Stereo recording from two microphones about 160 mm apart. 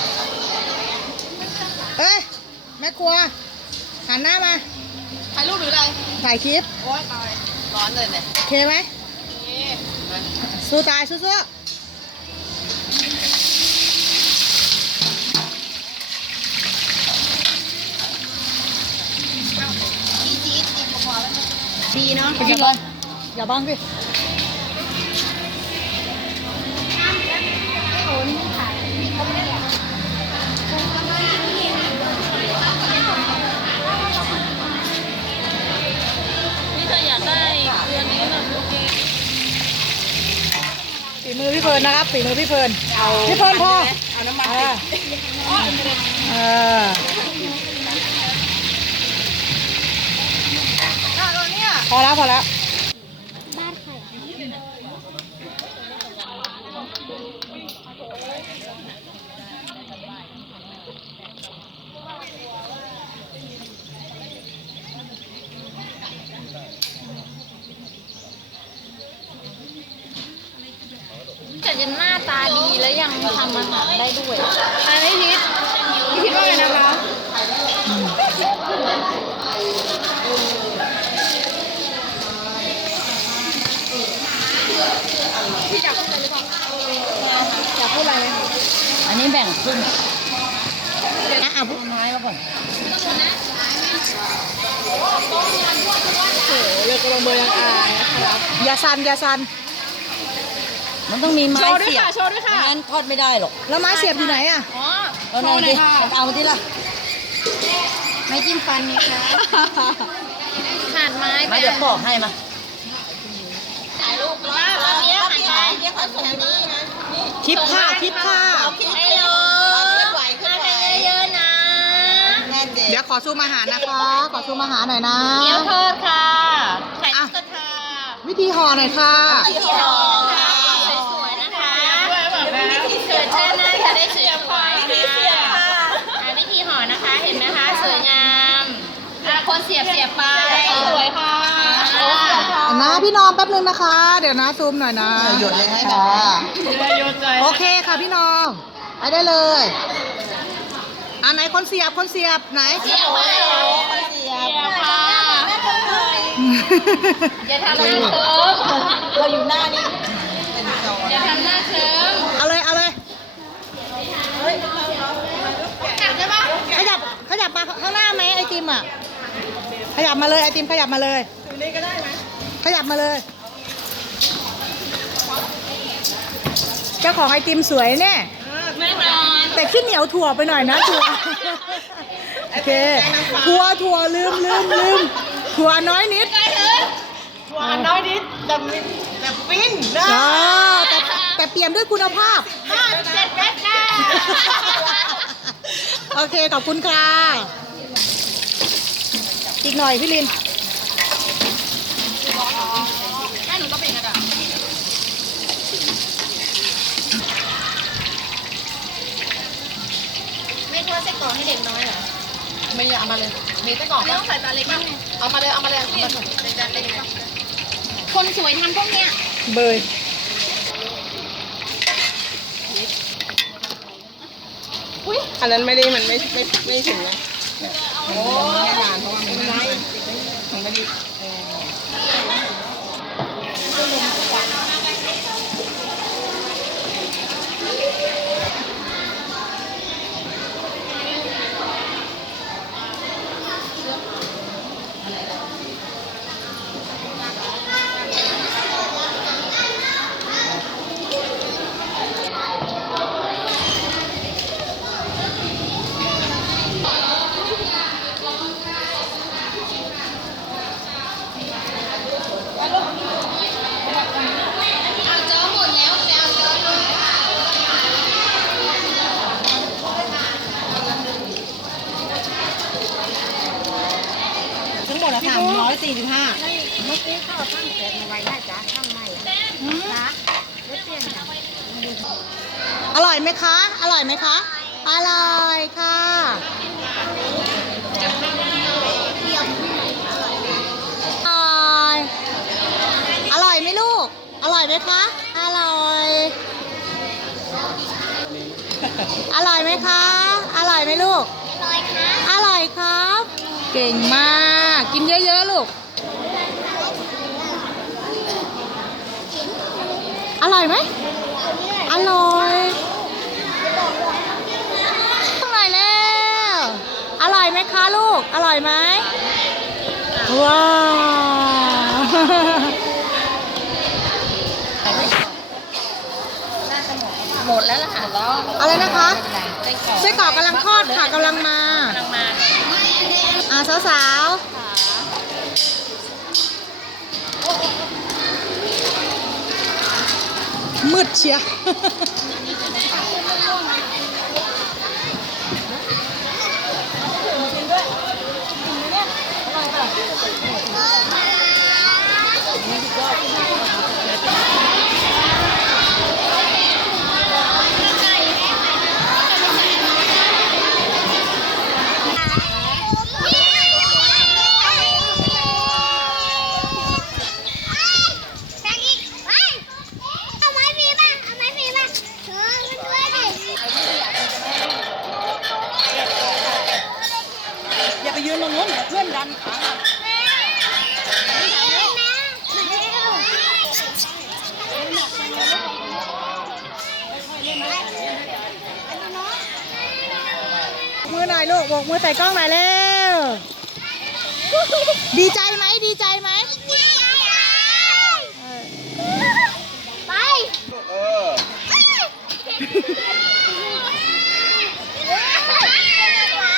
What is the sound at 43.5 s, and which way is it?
Speech, 15° left (ahead or behind).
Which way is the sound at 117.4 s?
15° left (ahead or behind).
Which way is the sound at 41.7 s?
10° left (ahead or behind).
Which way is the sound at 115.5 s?
10° left (ahead or behind).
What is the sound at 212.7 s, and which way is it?
Speech, 15° left (ahead or behind).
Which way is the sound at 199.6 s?
10° left (ahead or behind).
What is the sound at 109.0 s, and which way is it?
Speech, 50° left (ahead or behind).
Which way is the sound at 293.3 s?
15° left (ahead or behind).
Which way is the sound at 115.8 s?
10° right (ahead or behind).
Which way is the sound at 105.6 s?
45° left (ahead or behind).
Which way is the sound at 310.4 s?
5° left (ahead or behind).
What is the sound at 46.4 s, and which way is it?
Speech, 15° left (ahead or behind).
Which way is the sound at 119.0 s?
10° left (ahead or behind).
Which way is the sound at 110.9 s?
Centre (ahead or behind).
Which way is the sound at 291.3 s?
10° left (ahead or behind).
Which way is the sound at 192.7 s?
5° left (ahead or behind).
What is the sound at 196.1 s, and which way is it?
Speech, 10° left (ahead or behind).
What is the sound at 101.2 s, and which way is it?
Speech, 40° left (ahead or behind).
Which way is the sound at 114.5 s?
10° left (ahead or behind).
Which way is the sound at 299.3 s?
10° left (ahead or behind).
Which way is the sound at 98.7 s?
10° left (ahead or behind).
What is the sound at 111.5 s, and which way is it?
Speech, 15° left (ahead or behind).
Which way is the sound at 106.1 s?
30° left (ahead or behind).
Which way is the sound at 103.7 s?
15° left (ahead or behind).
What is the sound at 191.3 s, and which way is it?
A woman's voice, 20° left (ahead or behind).